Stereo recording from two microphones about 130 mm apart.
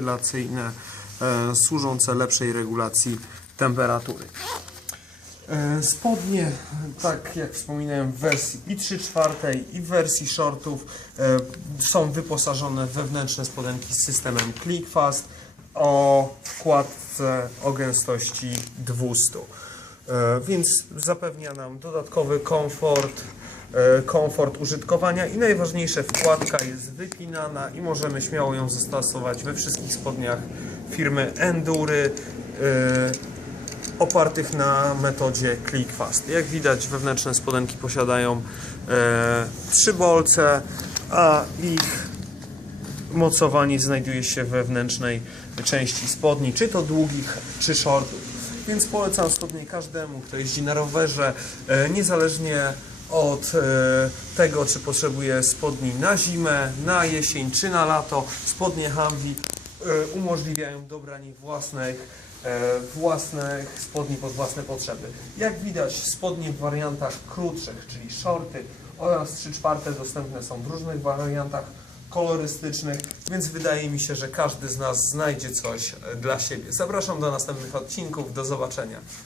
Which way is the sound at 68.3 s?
15° right (ahead or behind).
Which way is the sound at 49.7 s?
30° right (ahead or behind).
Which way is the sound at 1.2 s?
25° right (ahead or behind).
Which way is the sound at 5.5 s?
15° right (ahead or behind).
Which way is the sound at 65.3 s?
20° right (ahead or behind).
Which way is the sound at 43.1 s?
10° right (ahead or behind).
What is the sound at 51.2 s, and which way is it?
A man's voice, 15° right (ahead or behind).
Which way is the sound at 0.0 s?
10° right (ahead or behind).